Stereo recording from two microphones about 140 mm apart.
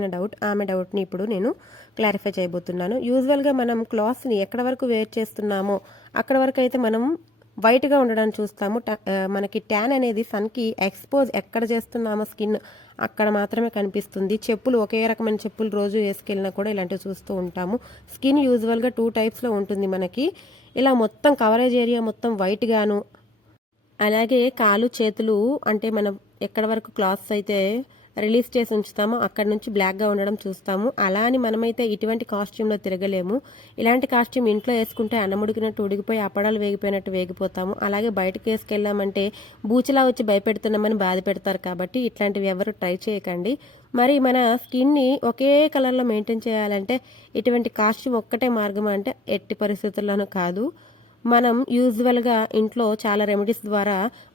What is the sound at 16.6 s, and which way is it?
Speech, 40° left (ahead or behind).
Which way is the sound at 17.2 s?
25° left (ahead or behind).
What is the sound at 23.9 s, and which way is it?
Speech, 35° left (ahead or behind).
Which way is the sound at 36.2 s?
35° left (ahead or behind).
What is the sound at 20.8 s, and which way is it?
A woman's voice, 25° left (ahead or behind).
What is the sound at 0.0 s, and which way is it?
A woman's voice, 30° left (ahead or behind).